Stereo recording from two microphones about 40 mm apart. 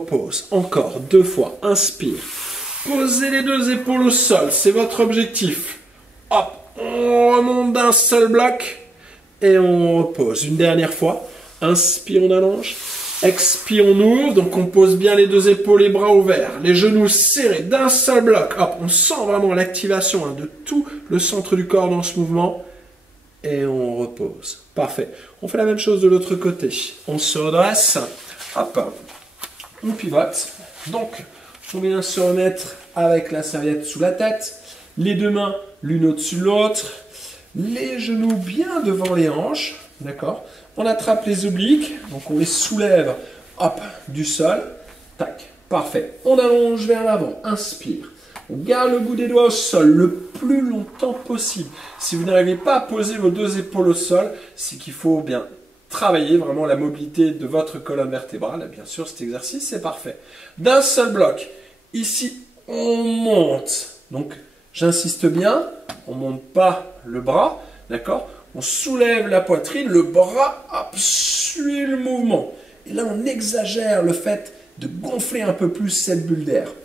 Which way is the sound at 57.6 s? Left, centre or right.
Centre.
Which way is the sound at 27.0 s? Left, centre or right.
Centre.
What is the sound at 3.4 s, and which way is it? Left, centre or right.
Speech, right.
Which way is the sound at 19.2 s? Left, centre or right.
Right.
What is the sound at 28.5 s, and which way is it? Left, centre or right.
Speech, centre.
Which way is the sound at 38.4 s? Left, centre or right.
Centre.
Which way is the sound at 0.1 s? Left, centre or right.
Centre.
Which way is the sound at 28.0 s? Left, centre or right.
Centre.